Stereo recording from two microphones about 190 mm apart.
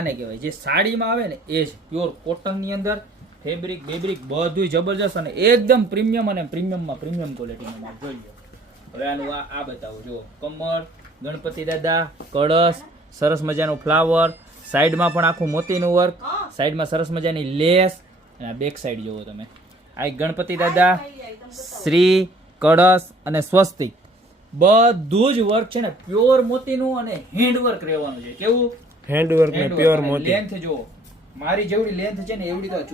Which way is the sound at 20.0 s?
10° right (ahead or behind).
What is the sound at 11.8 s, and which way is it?
Speech, 20° right (ahead or behind).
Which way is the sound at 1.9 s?
25° right (ahead or behind).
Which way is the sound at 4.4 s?
50° right (ahead or behind).